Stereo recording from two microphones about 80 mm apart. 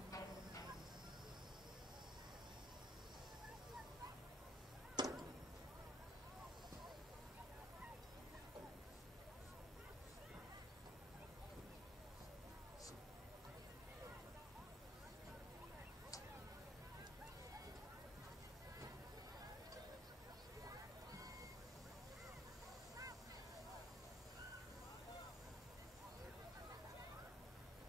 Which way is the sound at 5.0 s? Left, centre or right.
Right.